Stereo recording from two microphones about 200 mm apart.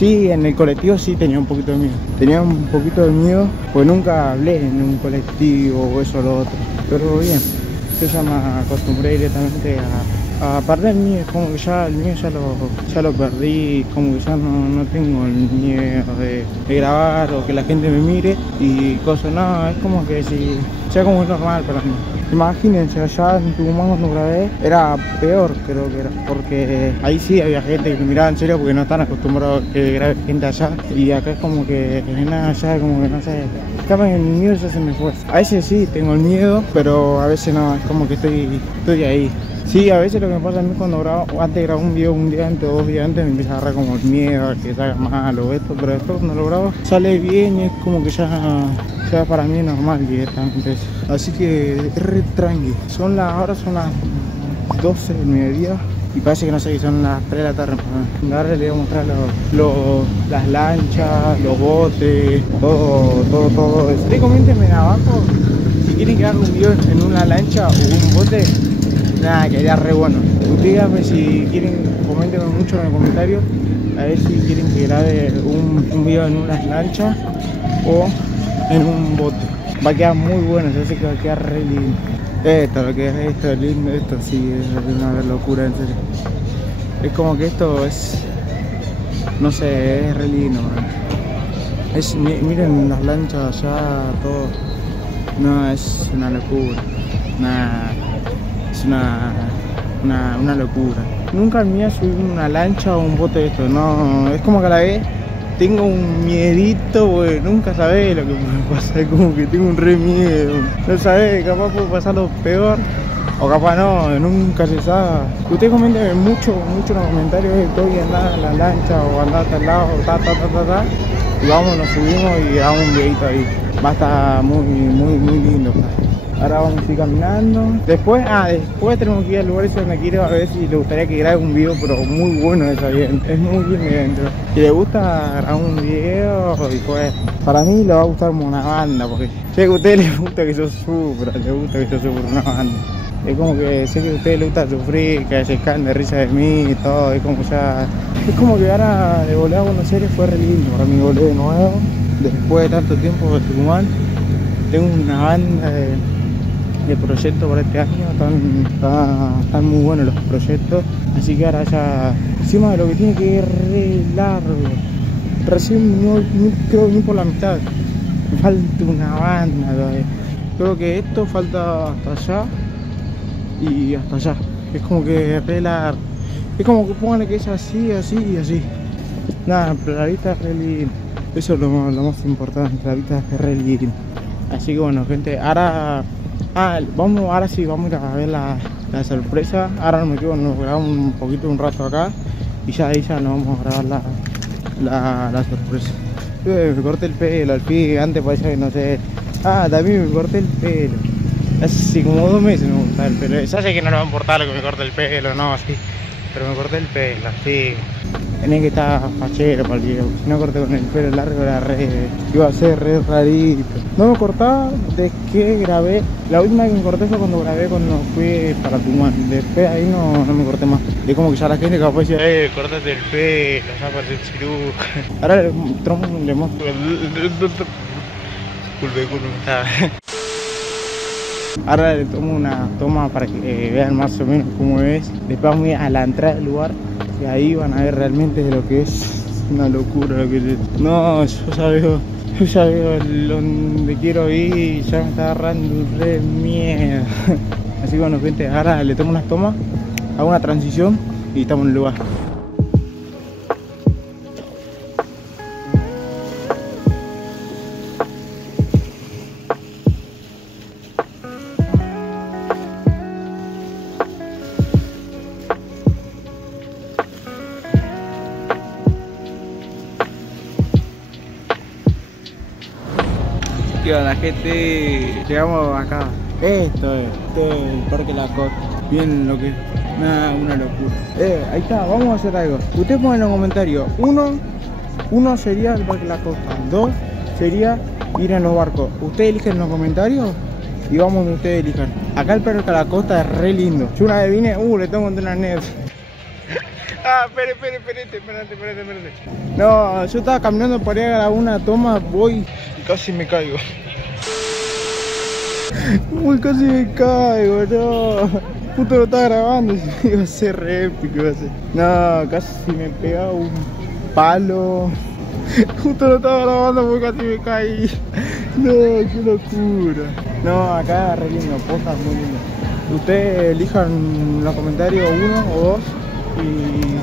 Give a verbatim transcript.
Sí, en el colectivo sí tenía un poquito de miedo. Tenía un poquito de miedo, pues nunca hablé en un colectivo o eso o lo otro. Pero bien, yo ya me acostumbré directamente a, a perder el miedo. Como que ya el miedo ya lo, ya lo perdí, como que ya no, no tengo el miedo de, de grabar o que la gente me mire y cosas. No, es como que si sea como normal para mí. Imagínense, allá en Tucumán cuando grabé era peor, creo que era, porque ahí sí había gente que me miraba en serio porque no están acostumbrados a que grabe gente allá, y acá es como que nada, allá como que no sé, estaba en el miedo y ya se me fue. A veces sí tengo el miedo, pero a veces no, es como que estoy, estoy ahí. Sí, a veces lo que me pasa a mí cuando grabo, antes de grabar un video un día antes o dos días antes, me empieza a agarrar como el miedo a que salga mal o esto, pero después cuando lo grabo sale bien y es como que ya, ya para mí es normal directamente eso. Así que es re tranqui. Son las, ahora son las doce del mediodía y parece que no sé, son las tres de la tarde. Ahora les voy a mostrar lo, lo, las lanchas, los botes, todo, todo, todo eso. Ustedes coméntenme abajo si quieren que haga un video en una lancha o un bote. Nada, quedaría re bueno. Ustedes díganme si quieren, coméntenme mucho en los comentarios a ver si quieren que grabe un, un video en unas lanchas o en un bote. Va a quedar muy bueno, se hace que va a quedar re lindo. Esto, lo que es esto, lindo, esto sí es una locura, en serio. Es como que esto es, no sé, es re lindo, man. Es, miren las lanchas allá, todo. No, es una locura. Nada. Es una, una, una locura. Nunca en mí he subido una lancha o un bote de esto, no, es como que a la vez tengo un miedito, porque nunca sabés lo que puede pasar, es como que tengo un re miedo. No sabés, capaz puede pasar lo peor, o capaz no, nunca se sabe. Ustedes comenten mucho, mucho en los comentarios, estoy andando en la lancha o andando hasta el lado, ta, ta, ta, ta, ta, y vamos, nos subimos y damos un videito ahí. Va a estar muy, muy, muy lindo. Ahora vamos a ir caminando. Después, ah, después tenemos que ir al lugar ese donde quiero, a ver si le gustaría que grabe un video, pero muy bueno ese evento. Es muy bien evento. Si le gusta grabar un video, y pues, para mí le va a gustar como una banda, porque sé que a ustedes les gusta que yo sufra, les gusta que yo sufra una banda. Es como que sé que a ustedes les gusta sufrir, que se caen de risa de mí y todo, es como ya... Es como que ahora de volver a Buenos Aires fue re lindo para mí, volver de nuevo, después de tanto tiempo de Tucumán. Tengo una banda de... de proyectos para este año, están, están, están muy buenos los proyectos, así que ahora ya, encima de lo que tiene que ir re largo, recién no, no creo ni por la mitad, me falta una banda todavía. Creo que esto falta hasta allá y hasta allá, es como que re largo. Es como que pongan que es así, así y así. Nada, pero la vista es re linda. Eso es lo, lo más importante, la vista es re linda. Así que bueno, gente, ahora... Ah, vamos, ahora sí, vamos a ir a ver la, la sorpresa. Ahora no me equivoco, nos grabamos un poquito, un rato acá. Y ya ahí ya nos vamos a grabar la, la, la sorpresa. Yo me corté el pelo, al fin, antes parecía que no sé... Ah, también me corté el pelo. Hace como dos meses me corté el pelo. Ya sé que no le va a importar lo que me corte el pelo, no, así. Pero me corté el pelo, así. Tenía que estar fachero para el video. Si no corté con el pelo largo era re... Iba a ser re rarito. No me cortaba desde que grabé. La última que me corté fue cuando grabé cuando fui para Tucumán. Después ahí no, no me corté más. Es como que ya la gente capaz decía, eh, cortate el pelo, ya parece el cirujo. Ahora le, le muestro el... Disculpe, disculpe. Ahora le tomo una toma para que vean más o menos cómo es. Después vamos a ir a la entrada del lugar. Y ahí van a ver realmente de lo que es. Una locura lo que es. No, yo ya veo, yo ya veo donde quiero ir y ya me está agarrando re miedo. Así que bueno, gente, ahora le tomo unas tomas, hago una transición y estamos en el lugar. La gente, llegamos acá. Esto es, esto es el Parque La Costa. Bien lo que es, nada, una locura. Eh, ahí está, vamos a hacer algo. Ustedes ponen en los comentarios. Uno, uno sería el Parque La Costa. Dos sería ir en los barcos. Ustedes eligen en los comentarios y vamos donde ustedes elijan. Acá el Parque La Costa es re lindo. Yo una vez vine, uh, le tengo que contar una anécdota. Ah, espere, espere, espérate, espérate, espérate, espérate. No, yo estaba caminando para ir a grabar una toma, voy y casi me caigo. Uy, casi me caigo, no. Puto lo estaba grabando, iba a ser re épico, iba a ser. No, casi me pegaba un palo. Justo lo estaba grabando porque casi me caí. No, qué locura. No, acá re lindo, cosas muy lindas. Ustedes elijan en los comentarios uno o dos y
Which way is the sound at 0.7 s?
5° right (ahead or behind).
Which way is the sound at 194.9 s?
Centre (ahead or behind).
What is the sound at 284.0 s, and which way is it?
Speech, 15° left (ahead or behind).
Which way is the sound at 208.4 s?
Centre (ahead or behind).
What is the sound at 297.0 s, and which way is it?
Speech, 5° left (ahead or behind).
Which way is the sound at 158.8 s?
15° left (ahead or behind).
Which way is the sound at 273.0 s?
Centre (ahead or behind).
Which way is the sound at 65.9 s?
5° right (ahead or behind).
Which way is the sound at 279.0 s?
60° right (ahead or behind).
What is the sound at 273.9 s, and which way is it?
Speech, 5° right (ahead or behind).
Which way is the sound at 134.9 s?
10° left (ahead or behind).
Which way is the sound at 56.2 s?
Centre (ahead or behind).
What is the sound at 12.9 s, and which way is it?
Speech, 5° left (ahead or behind).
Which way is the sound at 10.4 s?
5° left (ahead or behind).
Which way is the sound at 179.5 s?
10° left (ahead or behind).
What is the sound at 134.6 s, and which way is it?
Speech, 5° right (ahead or behind).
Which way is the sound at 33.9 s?
10° left (ahead or behind).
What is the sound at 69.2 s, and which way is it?
Speech, centre (ahead or behind).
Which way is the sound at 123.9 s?
Centre (ahead or behind).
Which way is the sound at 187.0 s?
5° left (ahead or behind).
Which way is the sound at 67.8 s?
45° left (ahead or behind).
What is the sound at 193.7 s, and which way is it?
Speech, 15° left (ahead or behind).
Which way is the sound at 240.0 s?
5° right (ahead or behind).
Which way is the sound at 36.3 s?
Centre (ahead or behind).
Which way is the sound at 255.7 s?
Centre (ahead or behind).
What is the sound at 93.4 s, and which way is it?
Speech, 25° left (ahead or behind).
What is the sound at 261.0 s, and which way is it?
Music, centre (ahead or behind).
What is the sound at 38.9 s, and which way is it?
Speech, centre (ahead or behind).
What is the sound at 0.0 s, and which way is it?
Speech, 5° left (ahead or behind).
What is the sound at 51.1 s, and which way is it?
Speech, centre (ahead or behind).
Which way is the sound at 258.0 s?
Centre (ahead or behind).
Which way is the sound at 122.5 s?
5° left (ahead or behind).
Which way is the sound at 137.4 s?
15° left (ahead or behind).